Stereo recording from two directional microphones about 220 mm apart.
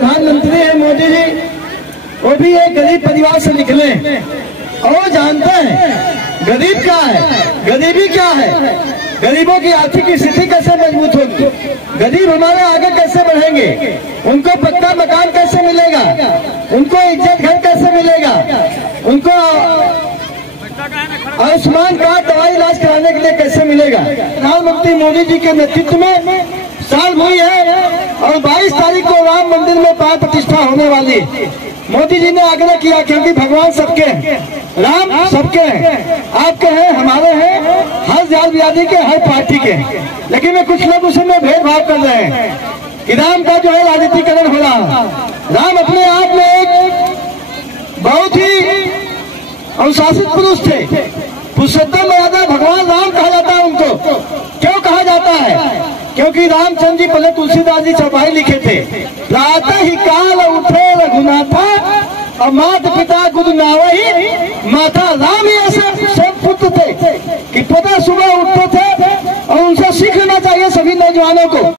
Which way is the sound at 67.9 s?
50° left (ahead or behind).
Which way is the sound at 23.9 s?
50° left (ahead or behind).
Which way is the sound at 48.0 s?
50° left (ahead or behind).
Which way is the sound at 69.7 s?
50° left (ahead or behind).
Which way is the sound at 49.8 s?
50° left (ahead or behind).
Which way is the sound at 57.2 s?
50° left (ahead or behind).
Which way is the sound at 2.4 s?
50° left (ahead or behind).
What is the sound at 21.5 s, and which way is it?
Speech, 50° left (ahead or behind).